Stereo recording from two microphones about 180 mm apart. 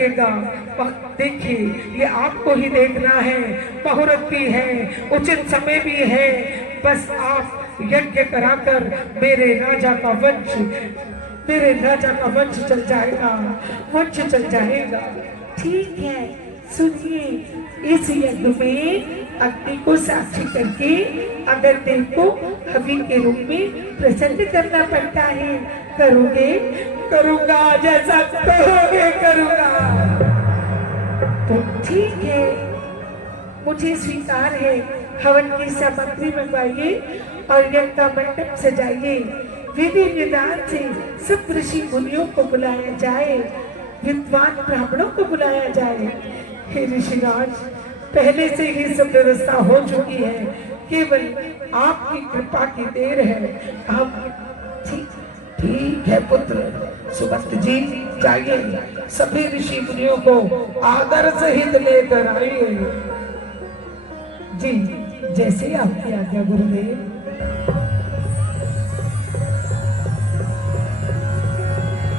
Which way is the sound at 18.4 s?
45° right (ahead or behind).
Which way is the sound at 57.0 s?
40° right (ahead or behind).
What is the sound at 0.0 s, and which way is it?
A man's voice, 45° right (ahead or behind).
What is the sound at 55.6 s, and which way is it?
Music, 45° right (ahead or behind).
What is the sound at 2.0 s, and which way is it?
A man's voice, 45° right (ahead or behind).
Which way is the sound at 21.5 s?
45° right (ahead or behind).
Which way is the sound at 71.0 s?
35° right (ahead or behind).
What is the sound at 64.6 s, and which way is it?
A man's voice, 35° right (ahead or behind).